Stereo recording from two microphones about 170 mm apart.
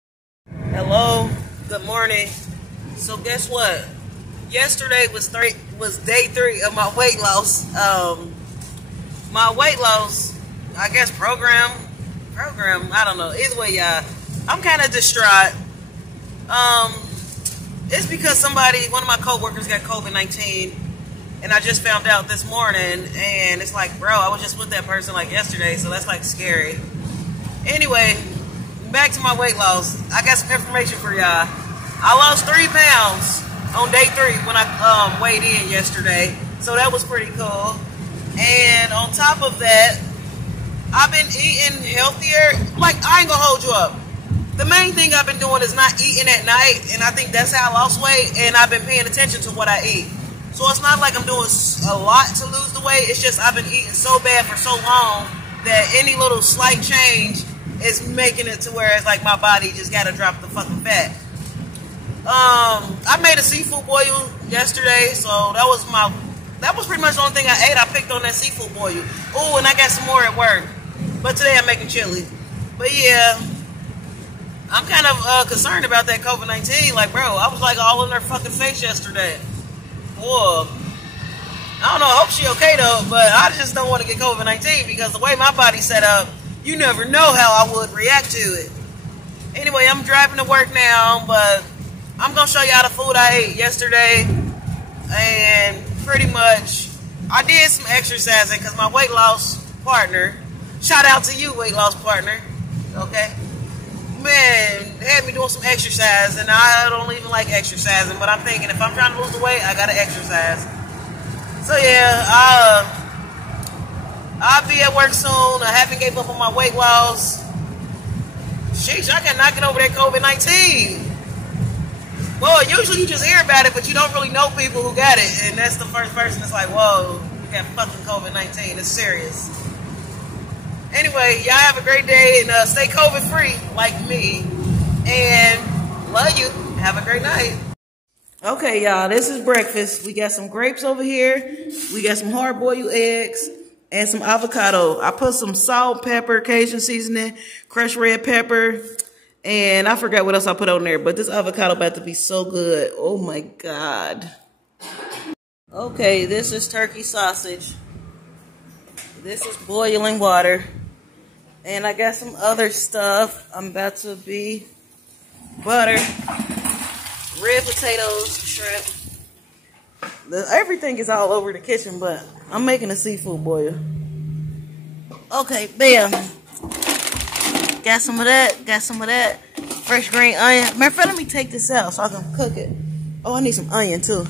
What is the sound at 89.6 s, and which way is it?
A man's voice, 10° right (ahead or behind).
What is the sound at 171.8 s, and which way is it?
A woman's voice, 15° right (ahead or behind).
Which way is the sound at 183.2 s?
30° right (ahead or behind).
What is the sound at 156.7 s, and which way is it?
A woman's voice, 5° left (ahead or behind).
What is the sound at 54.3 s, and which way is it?
A man's voice, 5° right (ahead or behind).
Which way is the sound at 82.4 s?
10° right (ahead or behind).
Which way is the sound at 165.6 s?
Centre (ahead or behind).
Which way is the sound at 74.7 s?
10° right (ahead or behind).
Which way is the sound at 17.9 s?
5° right (ahead or behind).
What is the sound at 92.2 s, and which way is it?
A man's voice, 10° right (ahead or behind).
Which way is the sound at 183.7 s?
15° right (ahead or behind).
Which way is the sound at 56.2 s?
10° right (ahead or behind).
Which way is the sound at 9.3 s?
5° right (ahead or behind).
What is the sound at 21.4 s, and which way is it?
A man's voice, 5° right (ahead or behind).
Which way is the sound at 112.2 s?
15° right (ahead or behind).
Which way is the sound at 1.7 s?
15° right (ahead or behind).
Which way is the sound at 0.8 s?
15° right (ahead or behind).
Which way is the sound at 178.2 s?
5° left (ahead or behind).